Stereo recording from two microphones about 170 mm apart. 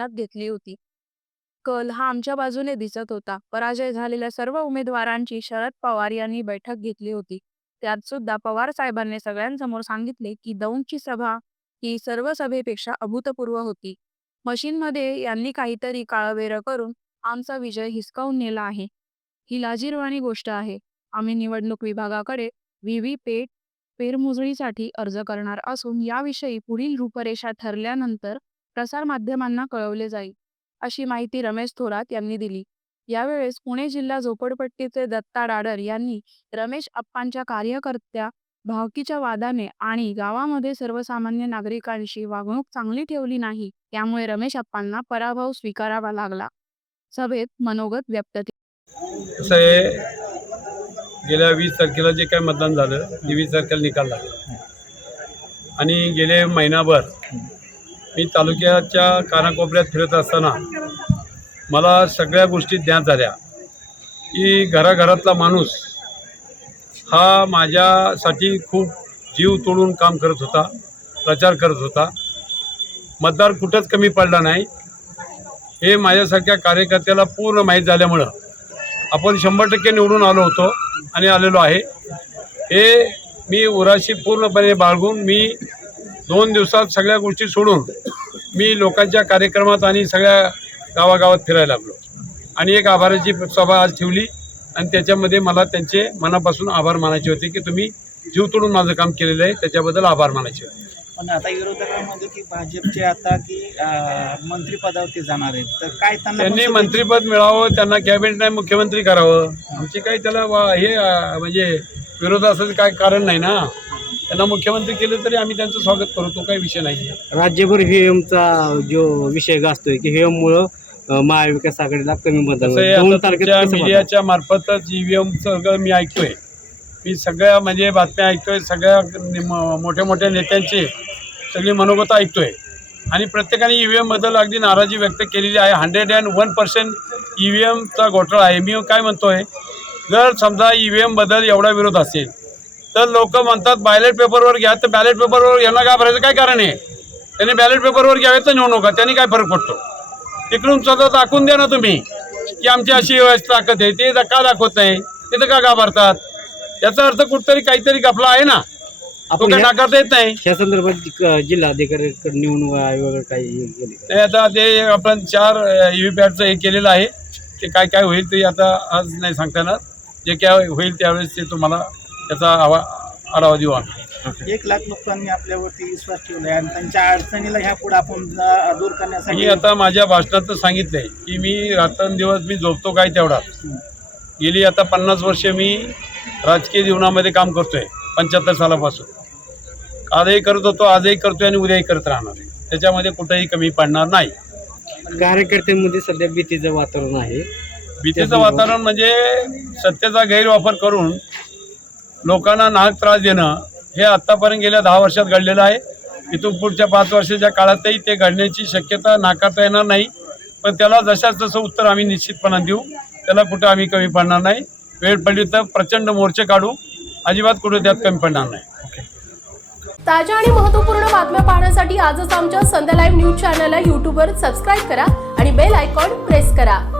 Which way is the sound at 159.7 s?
5° left (ahead or behind).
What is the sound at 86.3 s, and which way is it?
Speech, 10° left (ahead or behind).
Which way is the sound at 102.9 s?
50° left (ahead or behind).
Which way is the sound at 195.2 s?
50° left (ahead or behind).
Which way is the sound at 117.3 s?
45° left (ahead or behind).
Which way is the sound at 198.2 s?
5° left (ahead or behind).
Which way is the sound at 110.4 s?
10° left (ahead or behind).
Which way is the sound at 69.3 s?
5° left (ahead or behind).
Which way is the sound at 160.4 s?
50° left (ahead or behind).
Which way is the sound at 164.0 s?
Centre (ahead or behind).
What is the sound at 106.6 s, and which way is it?
Speech, 5° left (ahead or behind).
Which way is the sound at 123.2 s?
45° left (ahead or behind).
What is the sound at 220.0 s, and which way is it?
Speech, centre (ahead or behind).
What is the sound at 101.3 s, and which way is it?
Speech, 55° left (ahead or behind).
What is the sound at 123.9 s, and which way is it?
A man's voice, 5° left (ahead or behind).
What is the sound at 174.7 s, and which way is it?
Speech, 50° left (ahead or behind).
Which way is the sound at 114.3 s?
10° left (ahead or behind).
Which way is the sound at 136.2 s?
5° left (ahead or behind).